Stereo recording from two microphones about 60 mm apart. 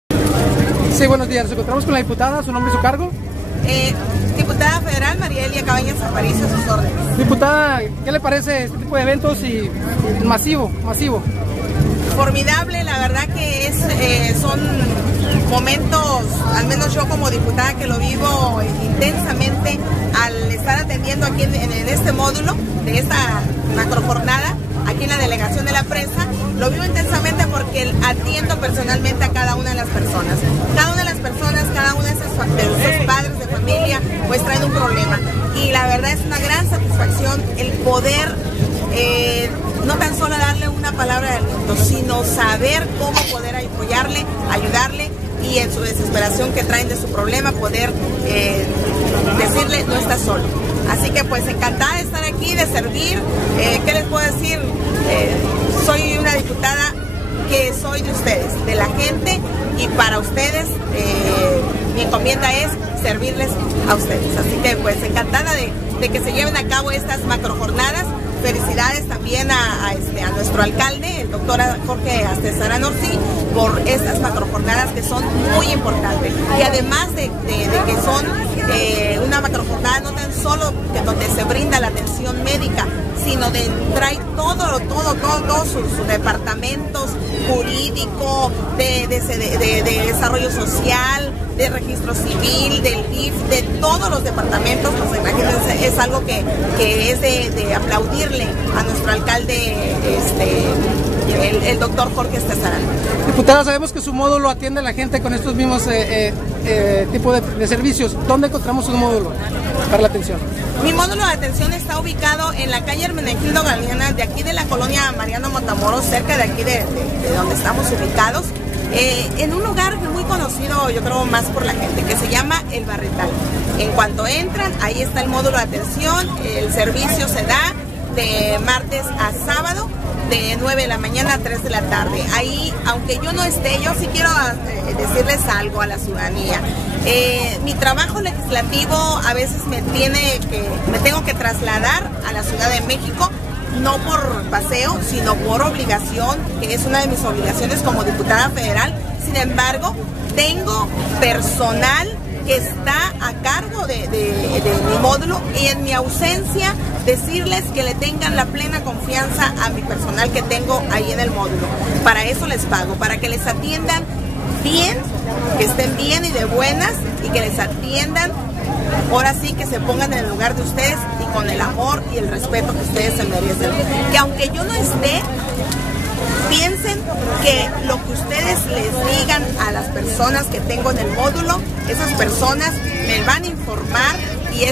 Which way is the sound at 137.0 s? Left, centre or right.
Centre.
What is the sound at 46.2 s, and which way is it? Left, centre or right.
Speech, centre.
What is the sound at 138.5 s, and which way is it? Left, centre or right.
Speech, centre.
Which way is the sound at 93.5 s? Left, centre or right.
Centre.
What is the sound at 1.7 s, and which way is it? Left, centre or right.
Speech, right.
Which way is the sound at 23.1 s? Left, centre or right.
Centre.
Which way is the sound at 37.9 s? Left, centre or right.
Centre.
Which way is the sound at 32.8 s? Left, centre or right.
Right.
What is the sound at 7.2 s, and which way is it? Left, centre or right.
Speech, right.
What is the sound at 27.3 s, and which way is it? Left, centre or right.
Vehicle, centre.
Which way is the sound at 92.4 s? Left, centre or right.
Centre.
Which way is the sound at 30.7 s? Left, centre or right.
Centre.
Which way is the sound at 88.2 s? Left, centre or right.
Centre.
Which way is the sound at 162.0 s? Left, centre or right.
Centre.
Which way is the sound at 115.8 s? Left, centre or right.
Centre.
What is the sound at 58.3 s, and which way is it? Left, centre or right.
Speech, centre.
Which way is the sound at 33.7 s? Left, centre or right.
Centre.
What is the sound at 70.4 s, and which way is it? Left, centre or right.
Speech, centre.